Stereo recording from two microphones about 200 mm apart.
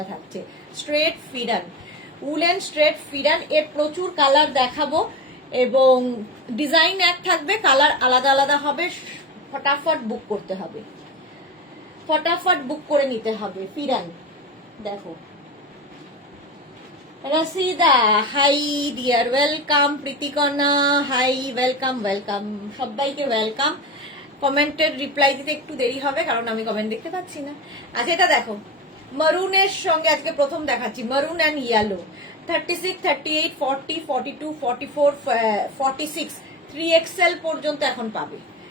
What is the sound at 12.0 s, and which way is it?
A woman's voice, 25° right (ahead or behind).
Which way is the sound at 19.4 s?
20° right (ahead or behind).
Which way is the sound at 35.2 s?
20° right (ahead or behind).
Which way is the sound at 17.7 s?
20° right (ahead or behind).